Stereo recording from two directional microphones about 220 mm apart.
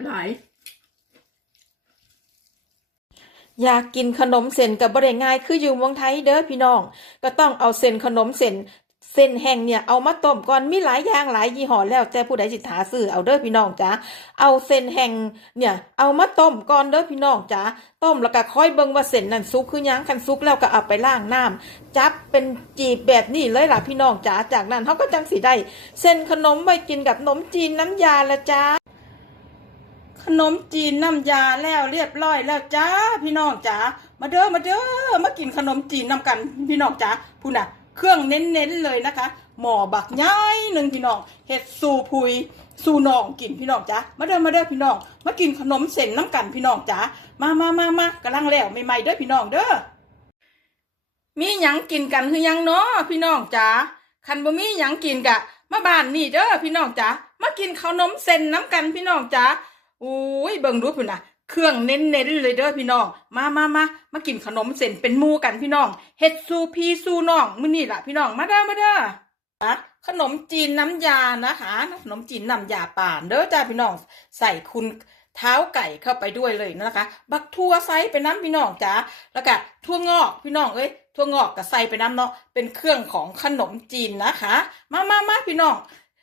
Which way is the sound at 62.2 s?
Centre (ahead or behind).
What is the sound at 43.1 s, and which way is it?
A woman's voice, 15° left (ahead or behind).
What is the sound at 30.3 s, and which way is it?
Speech, 15° left (ahead or behind).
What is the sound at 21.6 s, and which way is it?
A woman's voice, 25° left (ahead or behind).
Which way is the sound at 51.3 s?
Centre (ahead or behind).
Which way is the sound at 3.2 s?
25° left (ahead or behind).